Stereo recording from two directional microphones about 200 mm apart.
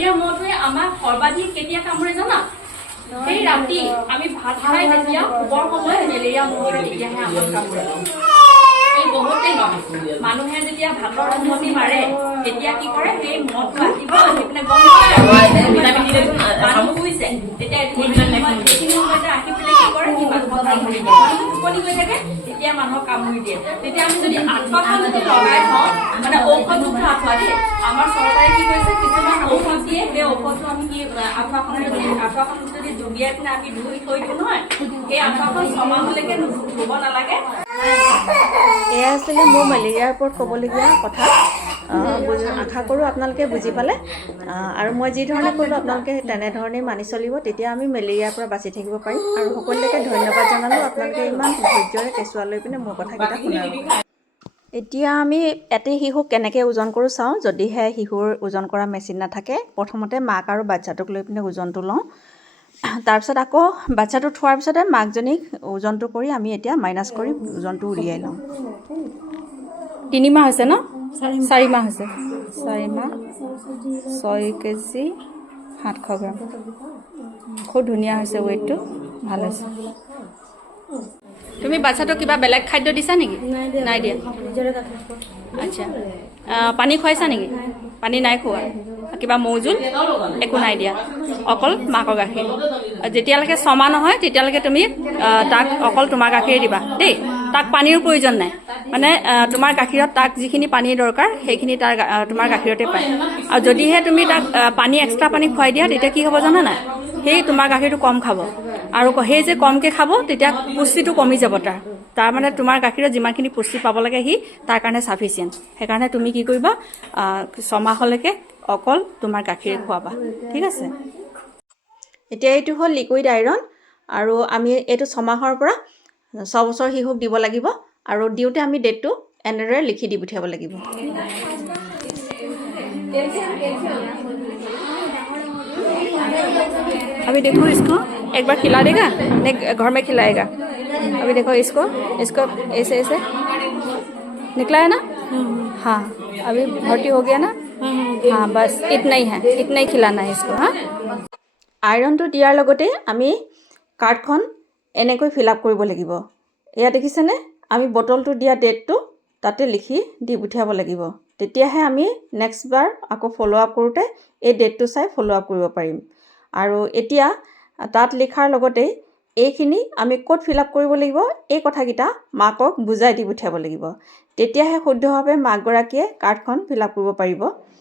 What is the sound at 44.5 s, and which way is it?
A woman's voice, 10° right (ahead or behind).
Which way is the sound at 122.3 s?
5° right (ahead or behind).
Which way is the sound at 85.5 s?
Centre (ahead or behind).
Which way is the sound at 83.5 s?
15° right (ahead or behind).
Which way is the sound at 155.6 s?
15° right (ahead or behind).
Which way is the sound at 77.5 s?
35° right (ahead or behind).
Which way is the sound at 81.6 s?
Centre (ahead or behind).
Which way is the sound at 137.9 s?
Centre (ahead or behind).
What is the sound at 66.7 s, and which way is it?
A woman's voice, centre (ahead or behind).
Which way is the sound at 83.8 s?
5° left (ahead or behind).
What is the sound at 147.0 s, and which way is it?
A woman's voice, 5° right (ahead or behind).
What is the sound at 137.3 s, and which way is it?
Speech, 15° left (ahead or behind).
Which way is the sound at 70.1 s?
30° right (ahead or behind).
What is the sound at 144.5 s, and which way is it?
A woman's voice, centre (ahead or behind).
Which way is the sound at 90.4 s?
Centre (ahead or behind).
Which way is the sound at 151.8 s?
5° right (ahead or behind).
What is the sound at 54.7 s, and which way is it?
A woman's voice, 5° left (ahead or behind).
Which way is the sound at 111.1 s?
10° right (ahead or behind).